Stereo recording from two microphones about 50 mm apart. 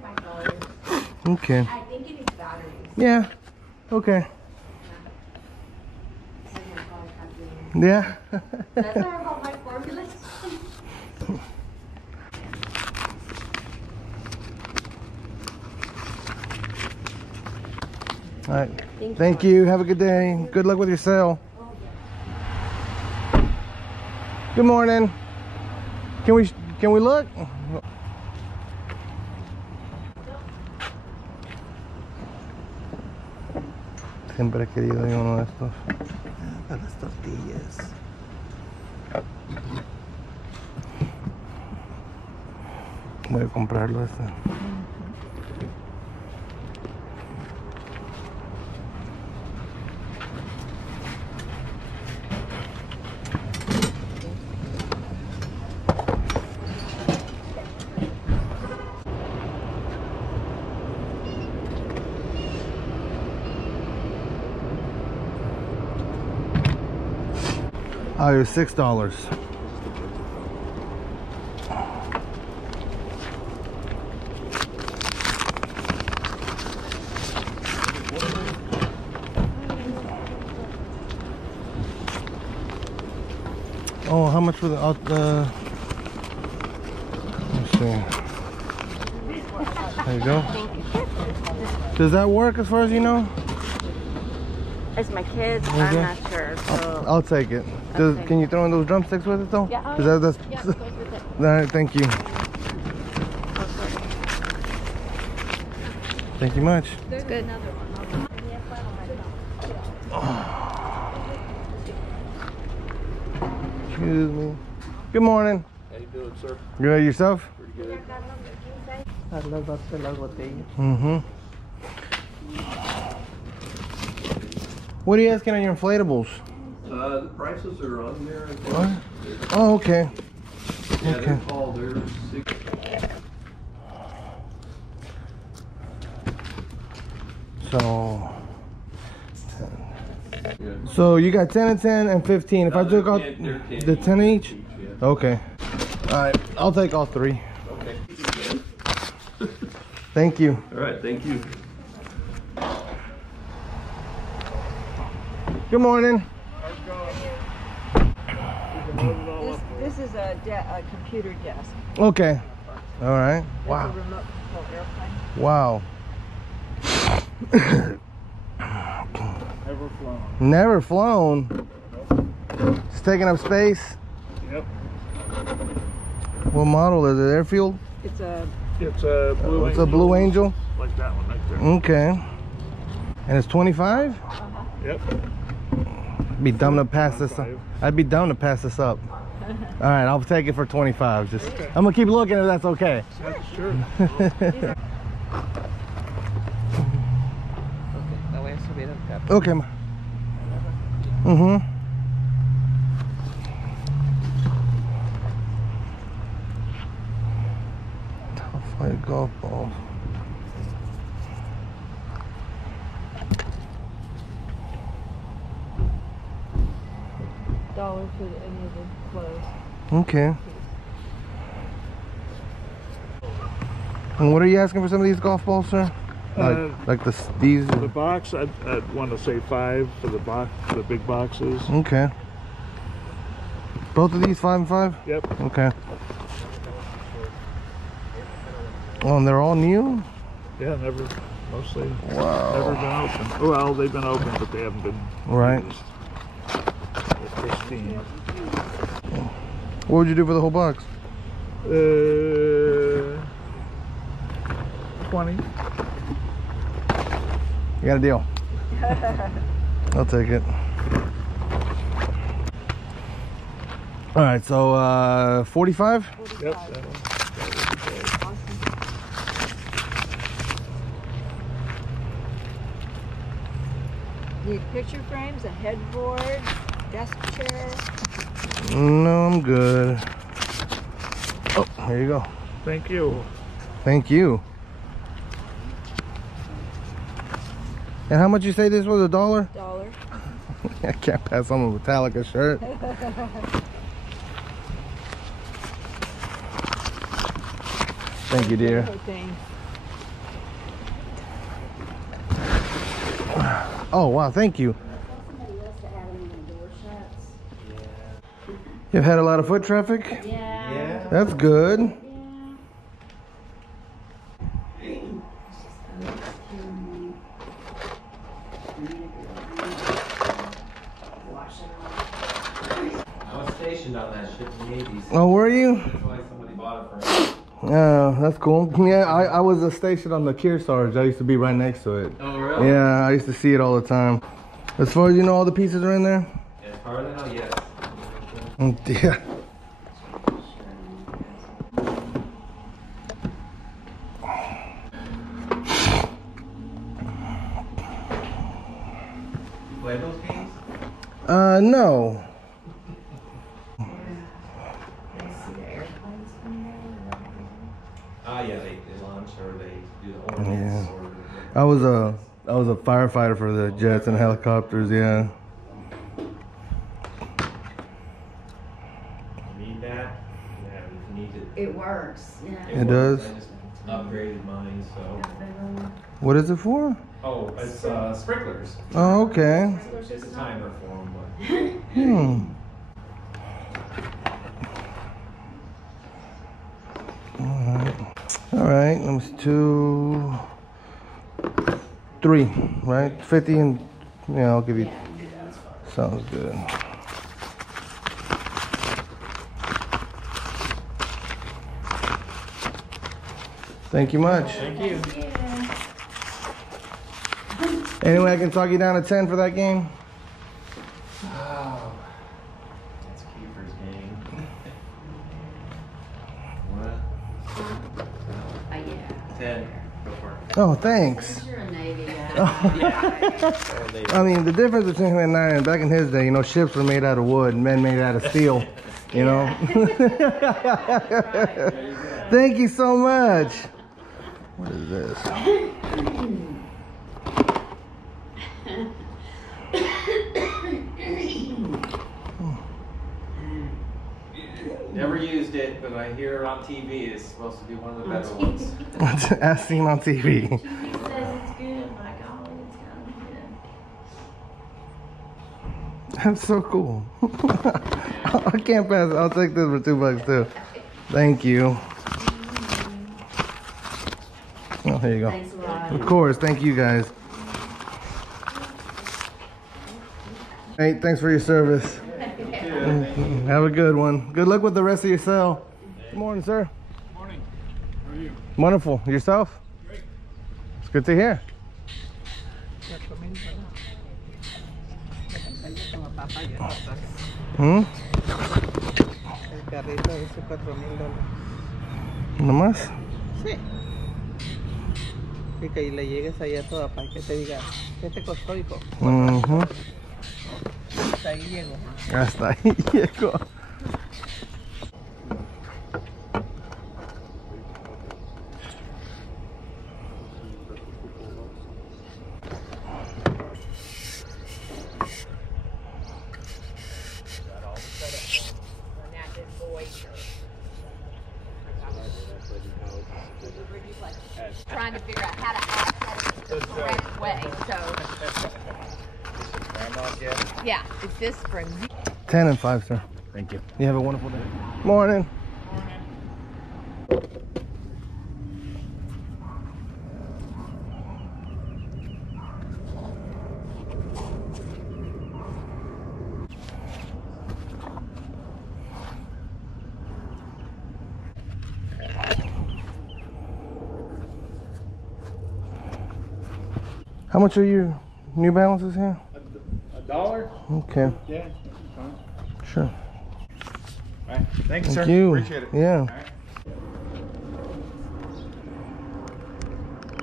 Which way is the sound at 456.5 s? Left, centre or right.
Centre.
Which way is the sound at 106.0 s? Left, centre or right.
Left.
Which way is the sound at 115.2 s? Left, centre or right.
Left.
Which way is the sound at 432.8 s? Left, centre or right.
Centre.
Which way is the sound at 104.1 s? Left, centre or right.
Centre.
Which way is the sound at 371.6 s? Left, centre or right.
Centre.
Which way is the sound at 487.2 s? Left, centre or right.
Left.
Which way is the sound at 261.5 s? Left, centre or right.
Centre.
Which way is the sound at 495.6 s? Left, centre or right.
Centre.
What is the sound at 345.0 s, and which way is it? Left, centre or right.
Chopping, centre.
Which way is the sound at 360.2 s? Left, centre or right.
Left.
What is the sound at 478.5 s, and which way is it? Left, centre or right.
Speech, left.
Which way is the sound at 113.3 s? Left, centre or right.
Left.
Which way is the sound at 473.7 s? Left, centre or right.
Left.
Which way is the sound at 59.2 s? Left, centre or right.
Left.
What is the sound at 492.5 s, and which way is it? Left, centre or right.
Speech, left.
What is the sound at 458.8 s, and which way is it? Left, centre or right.
A man's voice, left.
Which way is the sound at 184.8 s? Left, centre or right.
Left.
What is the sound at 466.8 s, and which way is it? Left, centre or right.
Speech, left.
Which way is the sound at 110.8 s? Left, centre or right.
Centre.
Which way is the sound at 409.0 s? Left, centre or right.
Centre.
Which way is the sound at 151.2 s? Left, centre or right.
Centre.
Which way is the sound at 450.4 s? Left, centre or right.
Centre.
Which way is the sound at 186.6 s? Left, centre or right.
Left.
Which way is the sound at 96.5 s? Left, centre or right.
Centre.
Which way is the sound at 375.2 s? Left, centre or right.
Centre.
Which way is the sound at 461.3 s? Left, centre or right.
Centre.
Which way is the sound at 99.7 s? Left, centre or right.
Left.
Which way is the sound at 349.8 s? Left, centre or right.
Left.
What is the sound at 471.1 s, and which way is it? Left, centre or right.
Speech, left.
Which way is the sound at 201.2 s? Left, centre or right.
Left.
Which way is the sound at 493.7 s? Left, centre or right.
Centre.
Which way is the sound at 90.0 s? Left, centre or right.
Centre.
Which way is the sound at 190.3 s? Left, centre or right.
Left.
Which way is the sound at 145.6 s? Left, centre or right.
Centre.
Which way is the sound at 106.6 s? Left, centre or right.
Left.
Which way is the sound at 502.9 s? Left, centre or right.
Centre.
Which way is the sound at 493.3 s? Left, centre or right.
Centre.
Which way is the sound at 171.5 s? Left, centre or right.
Left.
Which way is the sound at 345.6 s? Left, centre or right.
Centre.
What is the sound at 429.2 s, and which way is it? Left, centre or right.
Speech, left.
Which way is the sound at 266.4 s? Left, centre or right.
Left.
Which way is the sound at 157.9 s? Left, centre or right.
Left.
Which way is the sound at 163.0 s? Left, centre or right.
Centre.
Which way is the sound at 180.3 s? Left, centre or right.
Left.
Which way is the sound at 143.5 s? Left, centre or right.
Left.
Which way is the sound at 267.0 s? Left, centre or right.
Centre.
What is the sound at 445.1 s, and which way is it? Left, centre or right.
A man's voice, centre.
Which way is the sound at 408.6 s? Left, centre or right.
Left.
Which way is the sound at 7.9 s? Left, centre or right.
Left.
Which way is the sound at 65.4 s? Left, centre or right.
Left.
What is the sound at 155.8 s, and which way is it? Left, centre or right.
A man's voice, left.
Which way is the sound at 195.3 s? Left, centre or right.
Centre.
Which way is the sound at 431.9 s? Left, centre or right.
Left.